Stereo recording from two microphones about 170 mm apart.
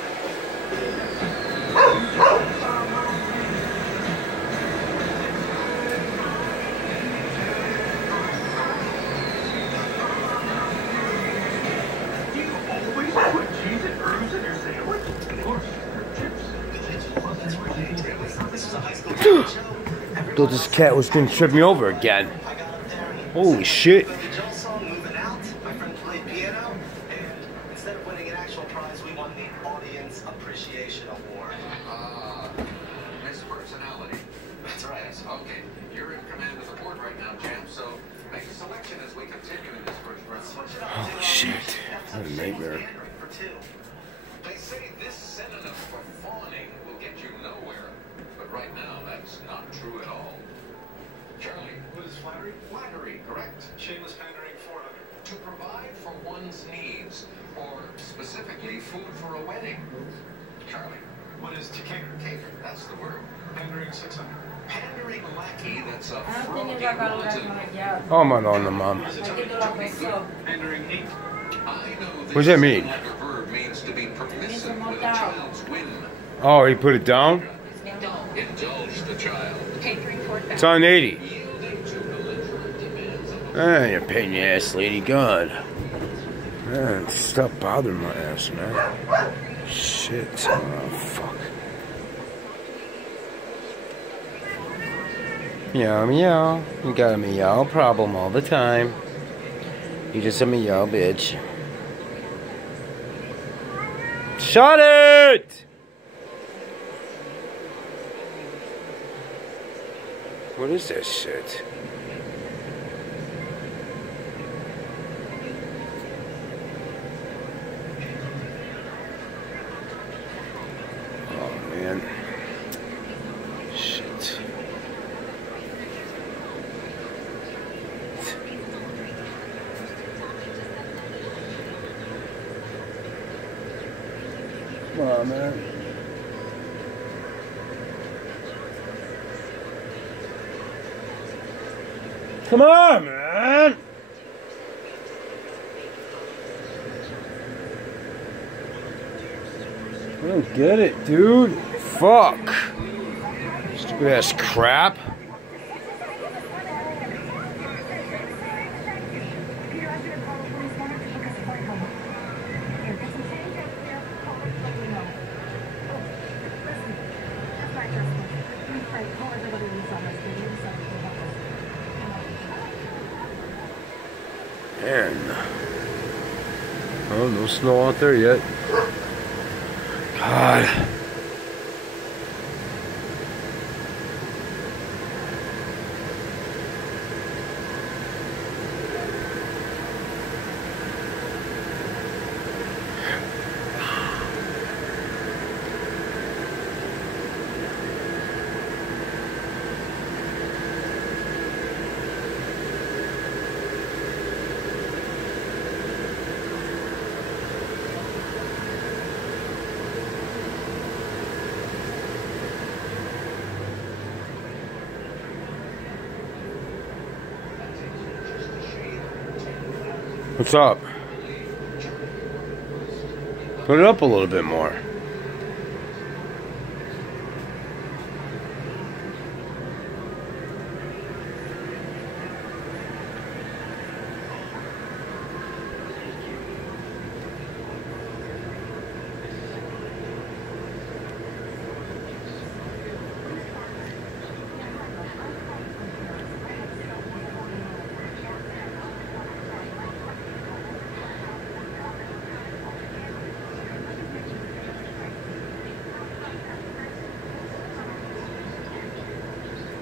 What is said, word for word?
I thought this cat was gonna trip me over again. Holy shit. Instead of winning an actual prize, we won the Audience Appreciation Award. Ah, uh, nice personality. That's right. Okay, you're in command of the board right now, champ, so make a selection as we continue in this first round. Holy shit. What a nightmare. They say this synonym for fawning will get you nowhere, but right now that's not true at all. Charlie, what is flattery? Flattery, correct. Shameless pandering, four hundred. To provide for one's needs, or specifically food for a wedding. Charlie, what is to cater? Cater, that's the word. Pandering, six hundred. Pandering lackey, that's a froggy relative. Oh, Madonna, Mom. Pandering eight. I know what does that mean? Verb means to be permissive with a child's whim. Oh, he put it down? Indulge the child. It's on eighty. Ah, you're a pain in the ass, lady. God. Man, stop bothering my ass, man. Shit. Oh, fuck. Meow, meow. You got a meow problem all the time. You just a meow bitch. Shut it! What is this shit? Oh man. Shit. Come on, man. Come on, man! I don't get it, dude. Fuck. Stupid ass crap. Man. Oh, no snow out there yet. God. What's up? Put it up a little bit more.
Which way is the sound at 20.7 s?
15° left (ahead or behind).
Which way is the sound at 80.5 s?
Centre (ahead or behind).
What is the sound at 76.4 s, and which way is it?
Speech, 5° right (ahead or behind).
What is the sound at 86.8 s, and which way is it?
Speech, 10° left (ahead or behind).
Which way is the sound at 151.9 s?
5° left (ahead or behind).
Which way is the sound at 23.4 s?
Centre (ahead or behind).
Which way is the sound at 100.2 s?
5° left (ahead or behind).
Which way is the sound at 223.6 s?
Centre (ahead or behind).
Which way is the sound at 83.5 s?
5° right (ahead or behind).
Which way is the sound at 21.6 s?
Centre (ahead or behind).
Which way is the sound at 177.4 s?
10° right (ahead or behind).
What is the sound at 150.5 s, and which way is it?
Speech, 20° right (ahead or behind).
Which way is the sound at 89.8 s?
Centre (ahead or behind).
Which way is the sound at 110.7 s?
5° left (ahead or behind).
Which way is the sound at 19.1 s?
5° left (ahead or behind).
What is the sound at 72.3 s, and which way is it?
Speech, 5° right (ahead or behind).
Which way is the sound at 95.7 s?
5° left (ahead or behind).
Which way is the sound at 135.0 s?
50° right (ahead or behind).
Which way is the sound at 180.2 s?
5° right (ahead or behind).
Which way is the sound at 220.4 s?
10° left (ahead or behind).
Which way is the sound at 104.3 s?
10° left (ahead or behind).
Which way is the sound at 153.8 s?
Centre (ahead or behind).